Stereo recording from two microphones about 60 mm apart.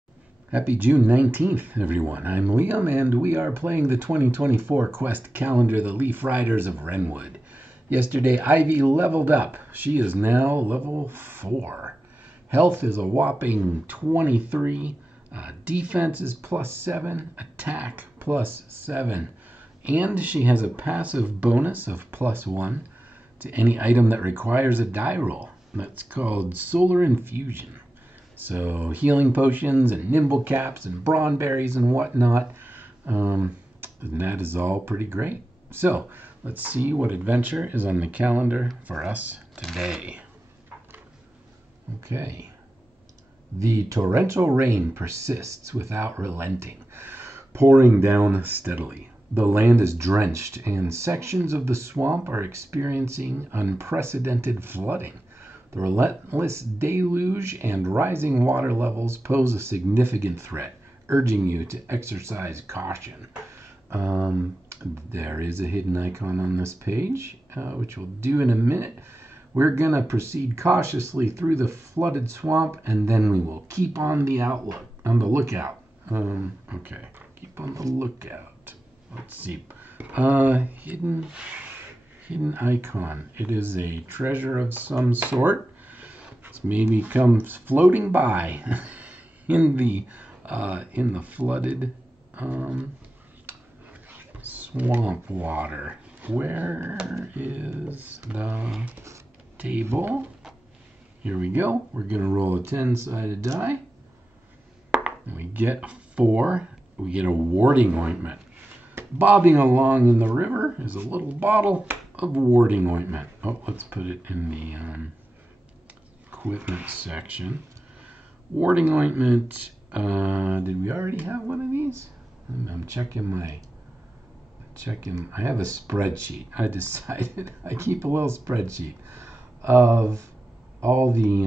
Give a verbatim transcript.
Happy June nineteenth, everyone. I'm Liam, and we are playing the twenty twenty-four Quest Calendar, the Leaf Riders of Wrenwood. Yesterday, Ivy leveled up. She is now level four. Health is a whopping twenty-three. Uh, defense is plus seven. Attack plus seven. And she has a passive bonus of plus one to any item that requires a die roll. That's called Solar Infusion. So healing potions and nimble caps and brawn berries and whatnot. Um, and that is all pretty great. So let's see what adventure is on the calendar for us today. Okay. The torrential rain persists without relenting, pouring down steadily. The land is drenched and sections of the swamp are experiencing unprecedented flooding. The relentless deluge and rising water levels pose a significant threat, urging you to exercise caution. Um, there is a hidden icon on this page, uh, which we'll do in a minute. We're going to proceed cautiously through the flooded swamp, and then we will keep on the outlook, on the lookout. Um, okay, keep on the lookout. Let's see. Uh, hidden... Hidden icon. It is a treasure of some sort. It's maybe comes floating by in the uh, in the flooded um, swamp water. Where is the table? Here we go. We're gonna roll a ten-sided die, and we get a four. We get a warding ointment. Bobbing along in the river is a little bottle of warding ointment. Oh, let's put it in the um, equipment section. Warding ointment. Uh, did we already have one of these? I'm, I'm checking my. Checking. I have a spreadsheet. I decided I keep a little spreadsheet of all the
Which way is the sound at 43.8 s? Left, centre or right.
Right.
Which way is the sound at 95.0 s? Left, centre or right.
Right.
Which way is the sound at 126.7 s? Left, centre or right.
Right.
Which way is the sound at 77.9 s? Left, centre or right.
Right.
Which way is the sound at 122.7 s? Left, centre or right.
Right.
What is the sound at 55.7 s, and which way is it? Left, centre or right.
Speech, right.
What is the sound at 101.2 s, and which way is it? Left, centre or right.
A man's voice, right.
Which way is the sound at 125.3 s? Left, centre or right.
Right.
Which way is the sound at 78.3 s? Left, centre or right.
Right.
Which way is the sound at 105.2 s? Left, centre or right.
Right.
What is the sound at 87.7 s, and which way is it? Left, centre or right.
A man's voice, right.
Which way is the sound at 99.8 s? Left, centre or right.
Right.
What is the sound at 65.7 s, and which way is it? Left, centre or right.
Speech, right.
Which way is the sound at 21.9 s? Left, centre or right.
Right.